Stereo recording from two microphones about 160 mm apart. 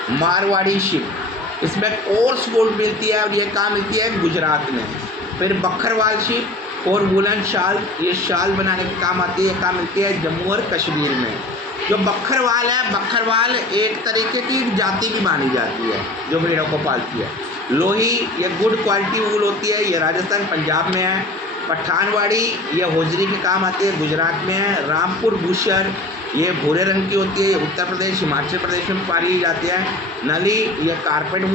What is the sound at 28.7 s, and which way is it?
A man's voice, 20° right (ahead or behind).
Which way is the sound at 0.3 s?
25° right (ahead or behind).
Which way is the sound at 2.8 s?
20° right (ahead or behind).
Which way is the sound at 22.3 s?
20° right (ahead or behind).